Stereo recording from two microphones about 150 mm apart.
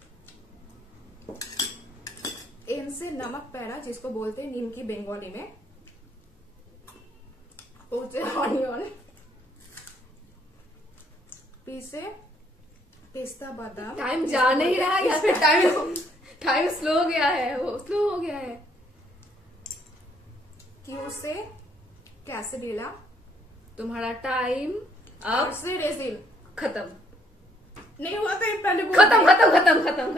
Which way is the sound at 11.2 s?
20° left (ahead or behind).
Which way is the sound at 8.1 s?
15° left (ahead or behind).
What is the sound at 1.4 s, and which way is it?
Cutlery, 25° left (ahead or behind).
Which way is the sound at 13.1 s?
15° left (ahead or behind).